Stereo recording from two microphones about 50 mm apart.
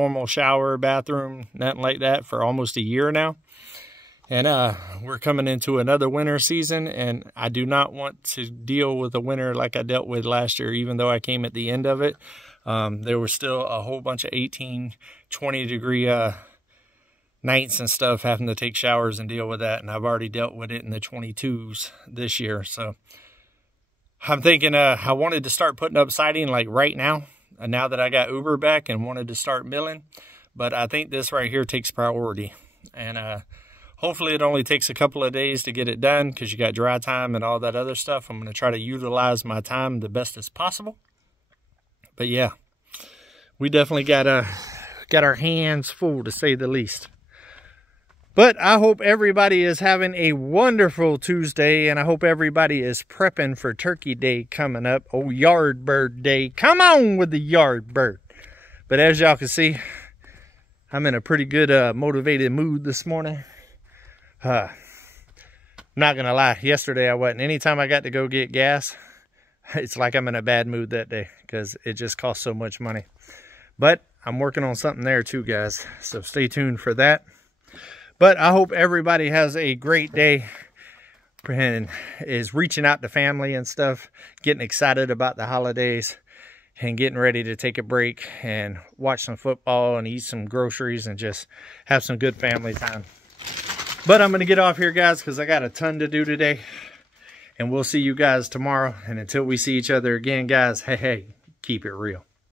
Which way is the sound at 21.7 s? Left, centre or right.
Centre.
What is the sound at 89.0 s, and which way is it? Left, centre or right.
Speech, right.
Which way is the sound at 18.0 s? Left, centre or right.
Right.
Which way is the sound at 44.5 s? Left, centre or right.
Right.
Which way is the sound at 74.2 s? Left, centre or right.
Right.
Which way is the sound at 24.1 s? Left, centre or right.
Right.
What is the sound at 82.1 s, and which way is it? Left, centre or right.
Speech, right.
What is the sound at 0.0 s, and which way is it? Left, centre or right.
Speech, centre.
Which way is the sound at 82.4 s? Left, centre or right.
Right.